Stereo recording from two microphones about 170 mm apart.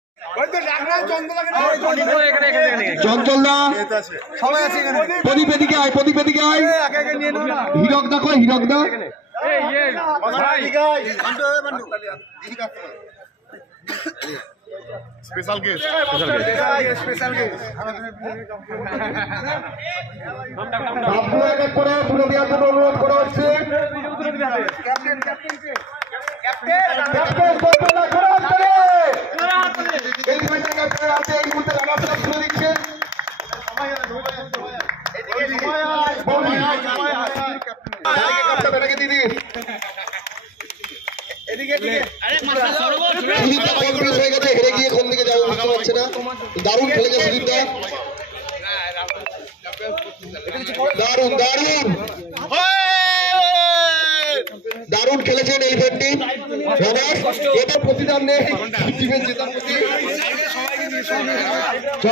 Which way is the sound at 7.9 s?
35° right (ahead or behind).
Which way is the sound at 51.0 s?
60° left (ahead or behind).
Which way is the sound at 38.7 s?
90° left.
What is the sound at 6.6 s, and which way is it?
A man's voice, 15° right (ahead or behind).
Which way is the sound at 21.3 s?
20° right (ahead or behind).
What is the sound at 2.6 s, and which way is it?
A man's voice, 10° right (ahead or behind).